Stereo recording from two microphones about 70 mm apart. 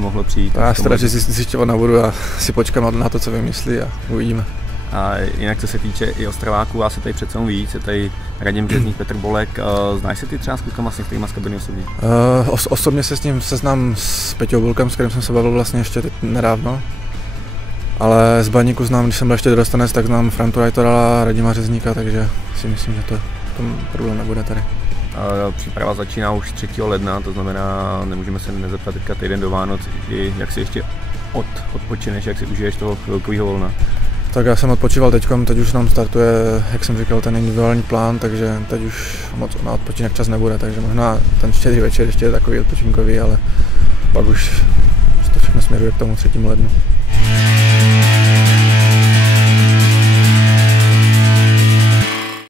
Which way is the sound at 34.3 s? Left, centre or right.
Centre.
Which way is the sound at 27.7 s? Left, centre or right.
Right.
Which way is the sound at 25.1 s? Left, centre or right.
Centre.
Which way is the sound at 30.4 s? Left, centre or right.
Centre.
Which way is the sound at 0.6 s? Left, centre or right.
Centre.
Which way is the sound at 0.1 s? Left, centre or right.
Centre.